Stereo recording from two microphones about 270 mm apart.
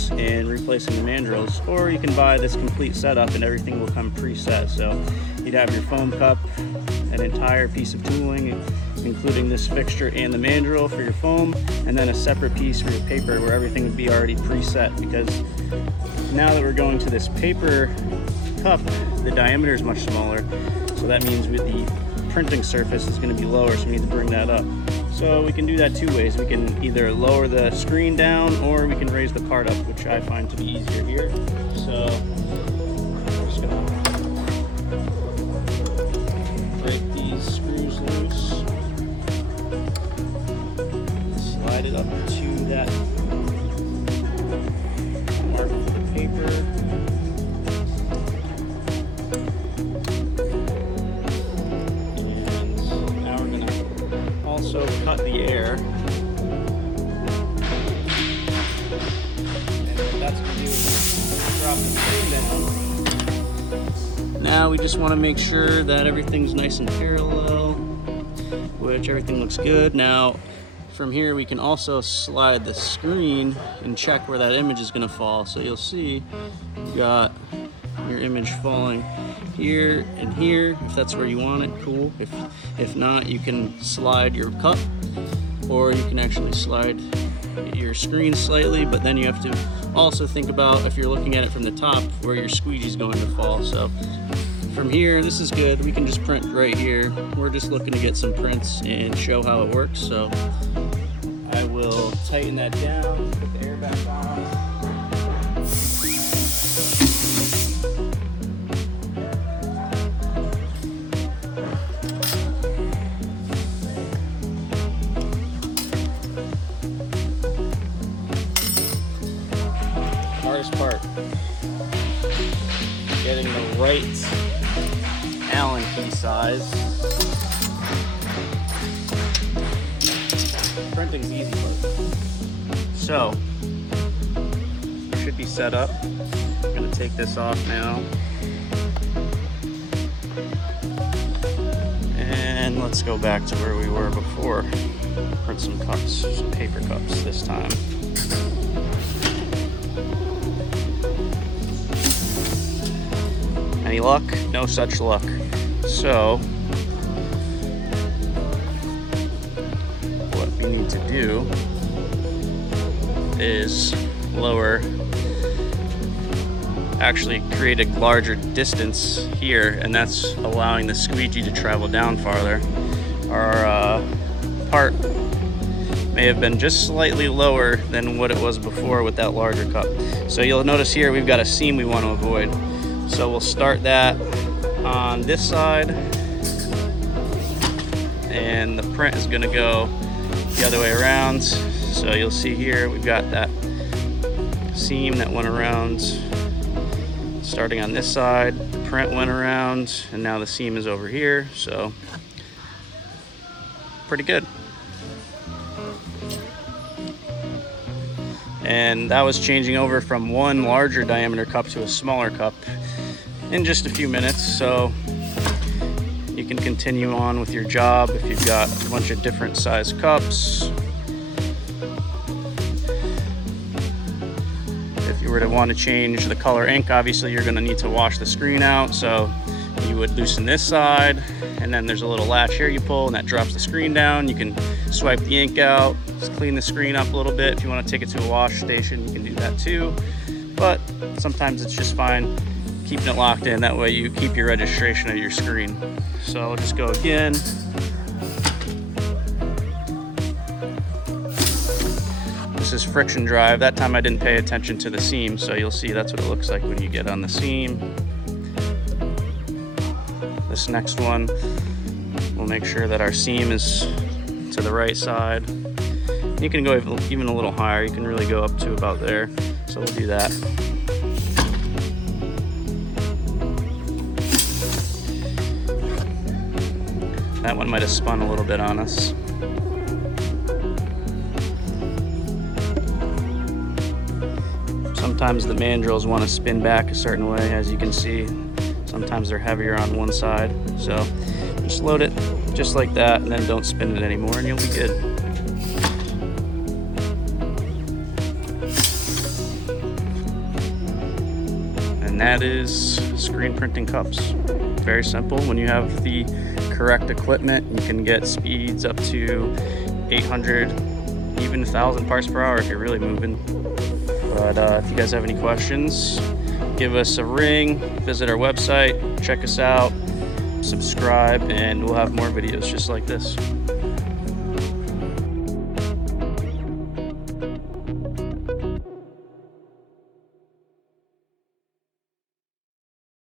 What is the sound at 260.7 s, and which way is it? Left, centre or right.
Speech, centre.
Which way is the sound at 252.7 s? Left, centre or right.
Centre.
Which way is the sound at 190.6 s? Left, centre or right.
Centre.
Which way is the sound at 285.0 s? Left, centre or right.
Centre.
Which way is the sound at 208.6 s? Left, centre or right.
Centre.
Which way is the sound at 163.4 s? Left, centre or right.
Centre.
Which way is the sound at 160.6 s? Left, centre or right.
Centre.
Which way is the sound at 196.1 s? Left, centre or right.
Centre.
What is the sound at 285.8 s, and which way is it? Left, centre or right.
Speech, centre.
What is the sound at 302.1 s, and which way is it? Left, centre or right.
Speech, centre.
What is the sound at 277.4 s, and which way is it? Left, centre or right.
Speech, centre.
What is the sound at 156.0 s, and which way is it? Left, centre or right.
Speech, centre.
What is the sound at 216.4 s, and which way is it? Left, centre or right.
Speech, centre.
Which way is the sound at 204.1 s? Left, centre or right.
Centre.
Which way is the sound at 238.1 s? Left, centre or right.
Centre.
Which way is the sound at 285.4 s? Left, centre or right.
Centre.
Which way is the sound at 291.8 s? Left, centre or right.
Centre.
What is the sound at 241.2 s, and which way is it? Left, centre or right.
Speech, centre.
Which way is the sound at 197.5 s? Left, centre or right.
Centre.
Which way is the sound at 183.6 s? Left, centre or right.
Centre.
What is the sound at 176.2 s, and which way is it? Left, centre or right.
Speech, centre.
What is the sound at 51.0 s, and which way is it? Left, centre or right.
Music, centre.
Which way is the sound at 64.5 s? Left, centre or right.
Centre.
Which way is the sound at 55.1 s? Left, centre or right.
Left.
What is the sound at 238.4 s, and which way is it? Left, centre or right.
Speech, centre.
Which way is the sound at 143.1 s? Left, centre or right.
Centre.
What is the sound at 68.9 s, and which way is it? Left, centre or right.
Speech, right.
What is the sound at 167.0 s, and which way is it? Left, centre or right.
Speech, centre.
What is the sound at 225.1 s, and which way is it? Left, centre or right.
Speech, centre.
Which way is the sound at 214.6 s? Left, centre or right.
Centre.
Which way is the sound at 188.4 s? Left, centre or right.
Centre.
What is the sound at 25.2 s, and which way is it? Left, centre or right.
Speech, left.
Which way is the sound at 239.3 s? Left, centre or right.
Centre.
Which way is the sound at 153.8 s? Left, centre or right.
Centre.